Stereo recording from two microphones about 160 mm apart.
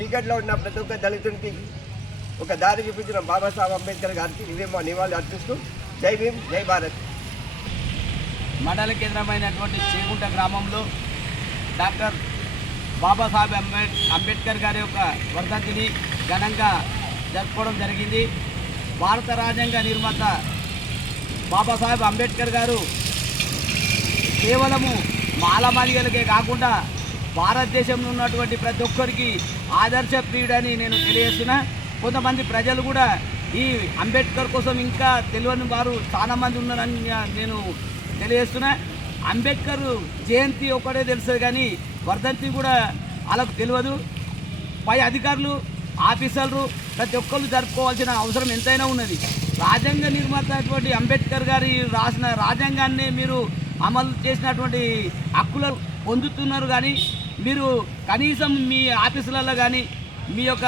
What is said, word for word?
చీకట్లో ఉన్న ప్రతి ఒక్క దళితునికి ఒక దారి చూపించిన బాబాసాహెబ్ అంబేద్కర్ గారికి ఇవే మా నివాళులు అర్పిస్తూ జై భీమ్ జై భారత్. మండల కేంద్రమైనటువంటి చేగుంట గ్రామంలో డాక్టర్ బాబాసాహెబ్ అంబేడ్ అంబేద్కర్ గారి యొక్క వర్ధంతిని ఘనంగా జరుపుకోవడం జరిగింది. భారత రాజ్యాంగ నిర్మాత బాబాసాహెబ్ అంబేద్కర్ గారు కేవలము మాలమాదిగలకే కాకుండా భారతదేశంలో ఉన్నటువంటి ప్రతి ఒక్కరికి ఆదర్శ ప్రియుడని నేను తెలియజేస్తున్నా. కొంతమంది ప్రజలు కూడా ఈ అంబేద్కర్ కోసం ఇంకా తెలియని వారు చాలామంది ఉన్నారని నేను తెలియజేస్తున్నా. అంబేద్కర్ జయంతి ఒకటే తెలుస్తుంది కానీ వర్ధంతి కూడా వాళ్ళకు తెలియదు. పై అధికారులు ఆఫీసర్లు ప్రతి ఒక్కరు జరుపుకోవాల్సిన అవసరం ఎంతైనా ఉన్నది. రాజ్యాంగ నిర్మాత అటువంటి అంబేద్కర్ గారి రాసిన రాజ్యాంగాన్ని మీరు అమలు చేసినటువంటి హక్కులు పొందుతున్నారు కానీ మీరు కనీసం మీ ఆఫీసులలో కానీ మీ యొక్క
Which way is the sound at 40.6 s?
15° left (ahead or behind).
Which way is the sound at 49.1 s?
80° left.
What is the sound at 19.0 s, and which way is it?
Speech, 20° left (ahead or behind).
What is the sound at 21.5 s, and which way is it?
Speech, 15° left (ahead or behind).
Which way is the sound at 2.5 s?
15° left (ahead or behind).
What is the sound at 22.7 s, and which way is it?
Vehicle, 65° left (ahead or behind).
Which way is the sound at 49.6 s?
15° left (ahead or behind).